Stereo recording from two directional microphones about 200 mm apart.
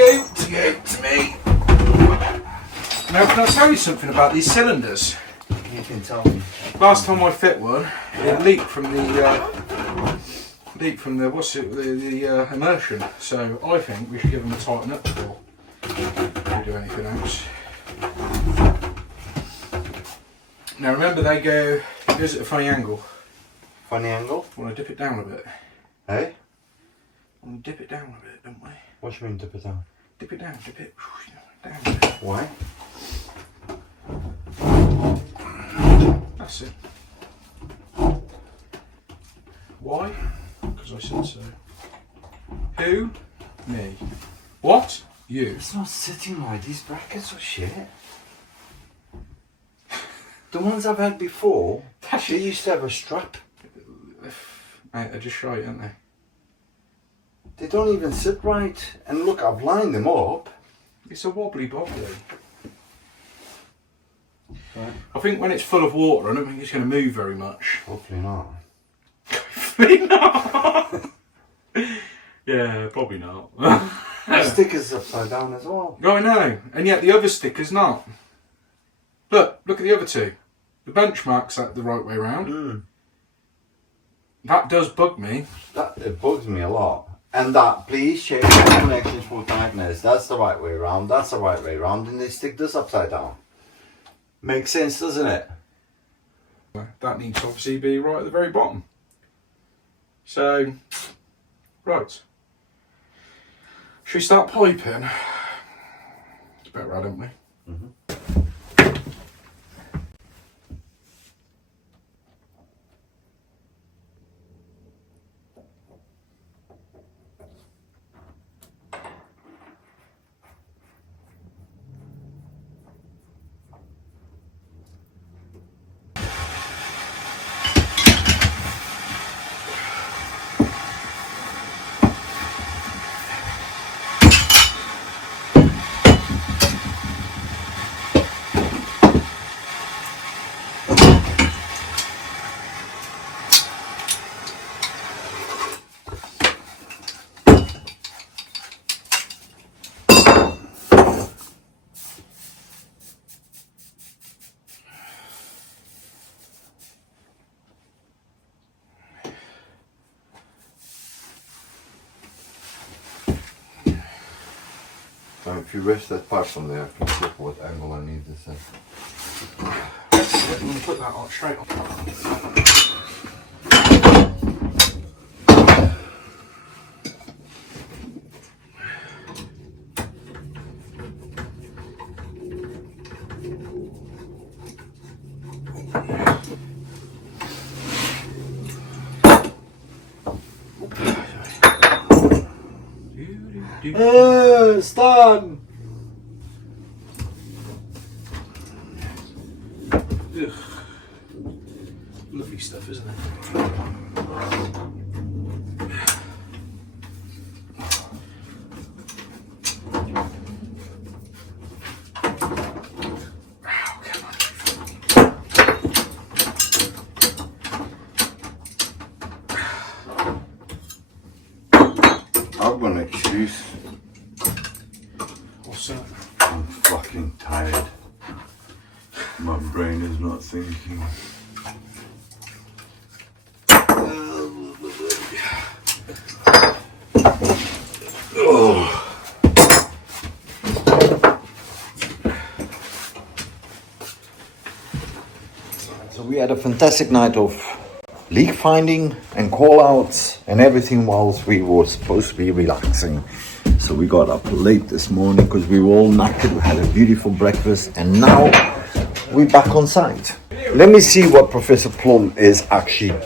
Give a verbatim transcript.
you to give to me. Now, can I tell you something about these cylinders? You can tell me. Last time I fit one, yeah. it leaked from the uh, leaked from the what's it the, the uh, immersion. So I think we should give them a tighten up before we do anything else. Now remember, they go it goes at a funny angle. Funny angle? I want to dip it down a bit. Hey? I want to dip it down a bit, don't we? What do you mean dip it down? Dip it down, dip it down a bit. Why? That's it. Why? Because I said so. Who? Me. What? You. It's not sitting right. These brackets are shit. The ones I've had before, they used to have a strap. Mate, they're just shite, aren't they? They don't even sit right. And look, I've lined them up. It's a wobbly bobbly. Right. I think when it's full of water, I don't think it's going to move very much. Hopefully not. Hopefully not. Yeah, probably not. The sticker's upside down as well. Oh, I know. And yet the other sticker's not. Look, look at the other two. The benchmark's the right way around. Mm. That does bug me. That it bugs me a lot. And that, please check the connections for magnets. That's the right way around. That's the right way around. And they stick this upside down. Makes sense, doesn't it? That needs to obviously be right at the very bottom. So, right. Should we start piping? It's about right, don't we? Mm-hmm. So if you rest that part from there, I can check what angle I need this in. I'm going to put that on straight on. Uh, it's done. Ugh. Lovely stuff, isn't it? I've got an excuse. What's that? I'm fucking tired. My brain is not thinking. Oh. So we had a fantastic night of leak finding and call outs and everything whilst we were supposed to be relaxing. So we got up late this morning because we were all knackered. We had a beautiful breakfast and now we're back on site. Let me see what Professor Plum is actually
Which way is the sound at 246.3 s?
5° left (ahead or behind).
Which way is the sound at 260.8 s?
5° left (ahead or behind).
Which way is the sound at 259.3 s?
20° left (ahead or behind).